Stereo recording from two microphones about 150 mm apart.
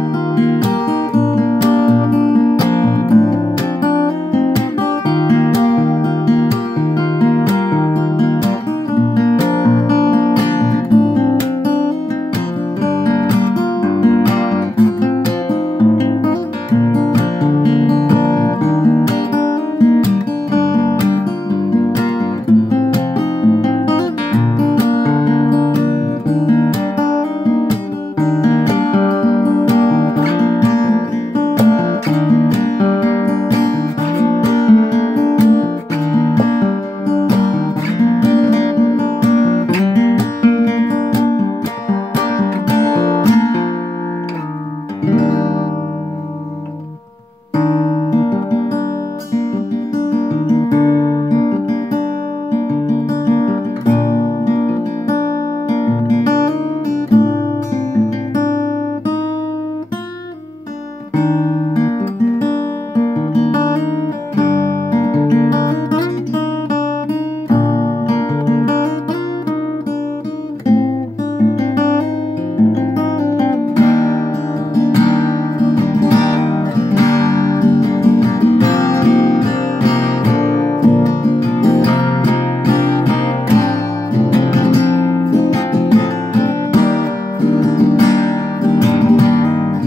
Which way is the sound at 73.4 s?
20° left (ahead or behind).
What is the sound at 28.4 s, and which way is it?
Music, 20° left (ahead or behind).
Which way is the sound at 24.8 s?
25° left (ahead or behind).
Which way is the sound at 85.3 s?
20° left (ahead or behind).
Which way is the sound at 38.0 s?
25° left (ahead or behind).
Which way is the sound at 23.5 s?
25° left (ahead or behind).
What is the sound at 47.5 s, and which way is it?
Music, 20° left (ahead or behind).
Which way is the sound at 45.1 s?
25° left (ahead or behind).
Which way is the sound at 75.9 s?
20° left (ahead or behind).